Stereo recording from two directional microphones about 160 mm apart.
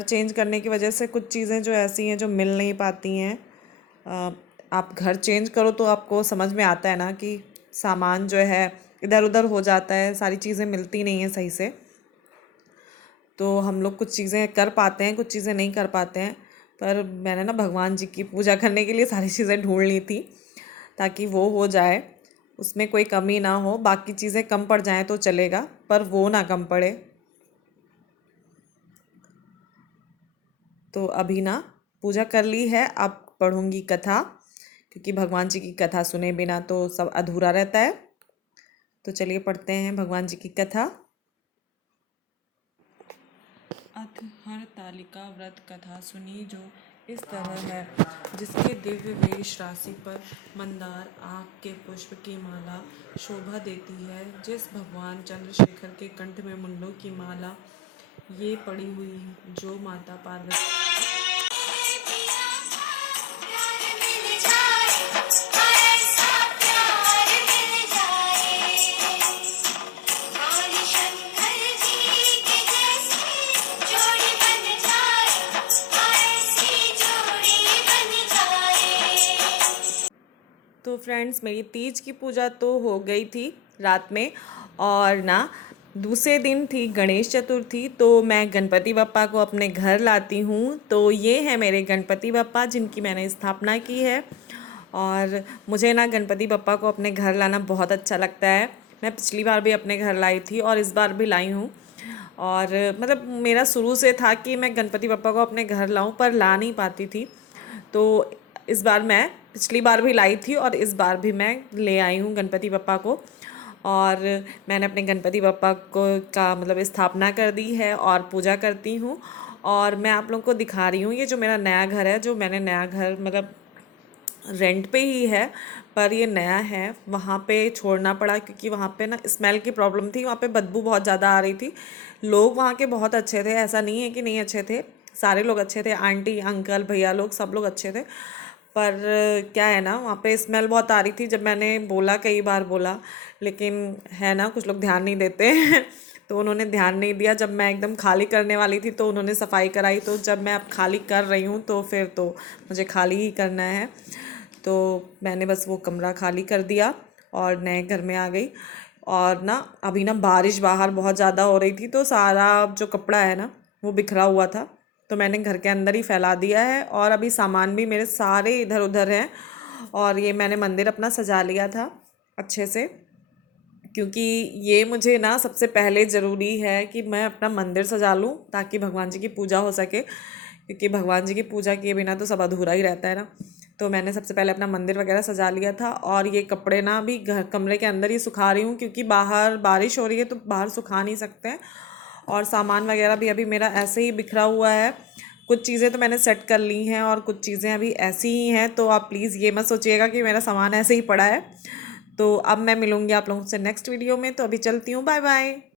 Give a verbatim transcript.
Change करने की वजह से कुछ चीज़ें जो ऐसी हैं जो मिल नहीं पाती हैं। आप घर चेंज करो तो आपको समझ में आता है ना कि सामान जो है इधर उधर हो जाता है, सारी चीज़ें मिलती नहीं हैं सही से। तो हम लोग कुछ चीज़ें कर पाते हैं, कुछ चीज़ें नहीं कर पाते हैं। पर मैंने ना भगवान जी की पूजा करने के लिए सारी चीज़ें ढूंढ ली थी ताकि वो हो जाए, उसमें कोई कमी ना हो। बाकी चीज़ें कम पड़ जाएं तो चलेगा, पर वो ना कम पड़े। तो अभी ना पूजा कर ली है, अब पढ़ूंगी कथा, क्योंकि भगवान जी की कथा सुने बिना तो सब अधूरा रहता है। तो चलिए पढ़ते हैं भगवान जी की कथा। अथ हरतालिका व्रत कथा सुनी जो इस तरह है। जिसके दिव्य वेश राशि पर मंदार आँख के पुष्प की माला शोभा देती है, जिस भगवान चंद्रशेखर के कंठ में मुंडों की माला ये पड़ी हुई, जो माता पार्वती तो फ्रेंड्स मेरी तीज की पूजा तो हो गई थी रात में, और ना दूसरे दिन थी गणेश चतुर्थी। तो मैं गणपति बप्पा को अपने घर लाती हूँ। तो ये है मेरे गणपति बप्पा जिनकी मैंने स्थापना की है। और मुझे ना गणपति बप्पा को अपने घर लाना बहुत अच्छा लगता है। मैं पिछली बार भी अपने घर लाई थी और इस बार भी लाई हूँ। और मतलब मेरा शुरू से था कि मैं गणपति बप्पा को अपने घर लाऊं, पर ला नहीं पाती थी। तो इस बार मैं पिछली बार भी लाई थी और इस बार भी मैं ले आई हूँ गणपति बप्पा को। और मैंने अपने गणपति बप्पा को का मतलब स्थापना कर दी है और पूजा करती हूँ। और मैं आप लोगों को दिखा रही हूँ ये जो मेरा नया घर है, जो मैंने नया घर मतलब रेंट पे ही है पर ये नया है, वहाँ पे छोड़ना पड़ा क्योंकि वहाँ पे ना स्मेल की प्रॉब्लम थी, वहाँ पे बदबू बहुत ज़्यादा आ रही थी। लोग वहाँ के बहुत अच्छे थे, ऐसा नहीं है कि नहीं अच्छे थे, सारे लोग अच्छे थे, आंटी अंकल भैया लोग सब लोग अच्छे थे। पर क्या है ना वहाँ पे स्मेल बहुत आ रही थी। जब मैंने बोला, कई बार बोला, लेकिन है ना कुछ लोग ध्यान नहीं देते तो उन्होंने ध्यान नहीं दिया। जब मैं एकदम खाली करने वाली थी तो उन्होंने सफाई कराई। तो जब मैं अब खाली कर रही हूँ तो फिर तो मुझे खाली ही करना है। तो मैंने बस वो कमरा खाली कर दिया और नए घर में आ गई। और ना अभी ना बारिश बाहर बहुत ज़्यादा हो रही थी तो सारा जो कपड़ा है ना वो बिखरा हुआ था, तो मैंने घर के अंदर ही फैला दिया है। और अभी सामान भी मेरे सारे इधर उधर हैं। और ये मैंने मंदिर अपना सजा लिया था अच्छे से, क्योंकि ये मुझे ना सबसे पहले ज़रूरी है कि मैं अपना मंदिर सजा लूँ ताकि भगवान जी की पूजा हो सके, क्योंकि भगवान जी की पूजा किए बिना तो सब अधूरा ही रहता है ना। तो मैंने सबसे पहले अपना मंदिर वगैरह सजा लिया था। और ये कपड़े ना अभी घर कमरे के अंदर ही सुखा रही हूँ, क्योंकि बाहर बारिश हो रही है तो बाहर सुखा नहीं सकते हैं। और सामान वगैरह भी अभी मेरा ऐसे ही बिखरा हुआ है। कुछ चीज़ें तो मैंने सेट कर ली हैं और कुछ चीज़ें अभी ऐसी ही हैं। तो आप प्लीज़ ये मत सोचिएगा कि मेरा सामान ऐसे ही पड़ा है। तो अब मैं मिलूँगी आप लोगों से नेक्स्ट वीडियो में। तो अभी चलती हूँ, बाय बाय।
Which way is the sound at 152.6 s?
20° left (ahead or behind).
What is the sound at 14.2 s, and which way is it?
A woman's voice, 15° left (ahead or behind).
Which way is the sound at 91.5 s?
15° left (ahead or behind).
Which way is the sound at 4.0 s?
15° left (ahead or behind).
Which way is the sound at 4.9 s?
15° left (ahead or behind).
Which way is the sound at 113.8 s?
15° left (ahead or behind).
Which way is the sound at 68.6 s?
90° left.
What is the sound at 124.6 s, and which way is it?
A woman's voice, 15° left (ahead or behind).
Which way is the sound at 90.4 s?
40° left (ahead or behind).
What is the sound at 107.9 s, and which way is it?
Speech, 55° left (ahead or behind).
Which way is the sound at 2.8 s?
40° left (ahead or behind).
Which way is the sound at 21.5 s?
20° left (ahead or behind).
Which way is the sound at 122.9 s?
50° left (ahead or behind).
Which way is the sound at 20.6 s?
20° left (ahead or behind).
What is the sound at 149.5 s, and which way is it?
A woman's voice, 20° left (ahead or behind).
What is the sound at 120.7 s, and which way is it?
Speech, 20° left (ahead or behind).